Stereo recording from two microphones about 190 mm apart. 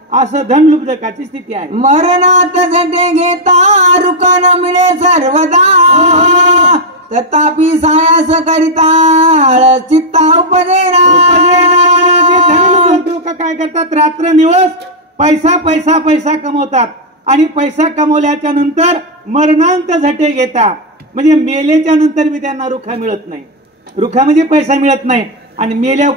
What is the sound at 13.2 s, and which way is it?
Speech, 35° right (ahead or behind).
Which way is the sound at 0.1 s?
35° right (ahead or behind).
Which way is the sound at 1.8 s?
35° right (ahead or behind).